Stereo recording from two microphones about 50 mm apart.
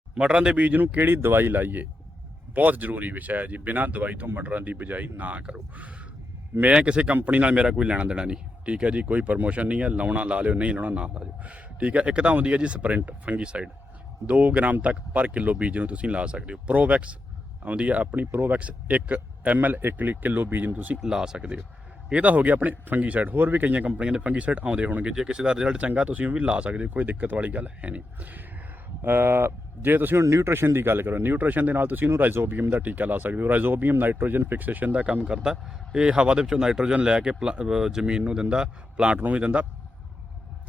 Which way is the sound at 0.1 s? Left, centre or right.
Centre.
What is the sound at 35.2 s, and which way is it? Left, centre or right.
Speech, centre.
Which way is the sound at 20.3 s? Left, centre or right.
Right.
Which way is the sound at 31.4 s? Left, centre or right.
Right.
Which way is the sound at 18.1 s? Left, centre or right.
Right.